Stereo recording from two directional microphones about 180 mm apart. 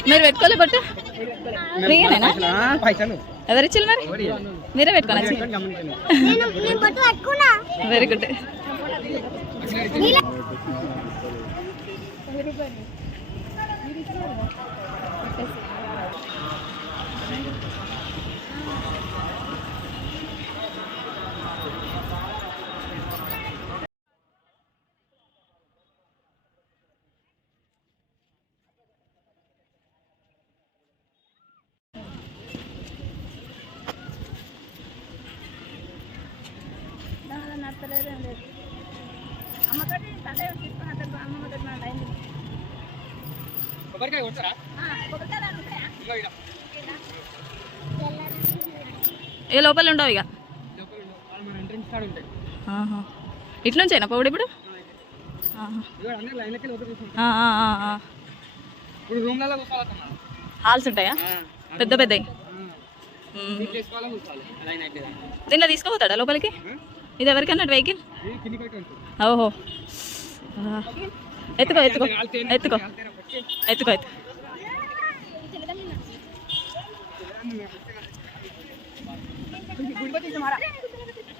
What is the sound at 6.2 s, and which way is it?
Speech, 25° left (ahead or behind).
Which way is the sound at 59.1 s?
55° right (ahead or behind).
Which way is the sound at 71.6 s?
15° right (ahead or behind).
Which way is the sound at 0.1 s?
20° right (ahead or behind).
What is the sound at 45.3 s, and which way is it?
Vehicle, 15° right (ahead or behind).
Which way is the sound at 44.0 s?
70° right (ahead or behind).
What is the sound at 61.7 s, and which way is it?
Speech, 5° right (ahead or behind).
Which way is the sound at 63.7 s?
50° right (ahead or behind).